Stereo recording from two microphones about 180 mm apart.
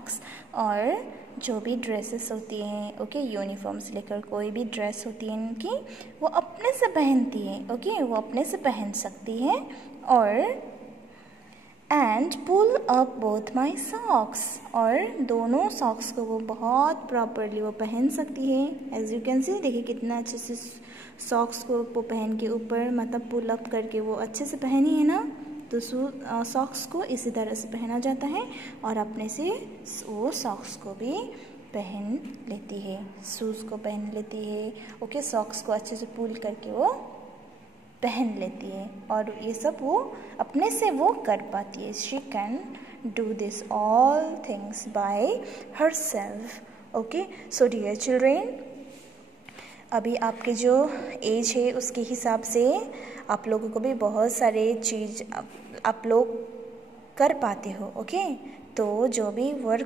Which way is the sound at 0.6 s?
10° right (ahead or behind).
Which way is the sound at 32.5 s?
20° right (ahead or behind).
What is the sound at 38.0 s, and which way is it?
A woman's voice, 10° right (ahead or behind).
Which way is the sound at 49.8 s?
10° right (ahead or behind).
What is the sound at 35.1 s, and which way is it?
A woman's voice, 15° right (ahead or behind).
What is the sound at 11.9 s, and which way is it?
A woman's voice, 10° right (ahead or behind).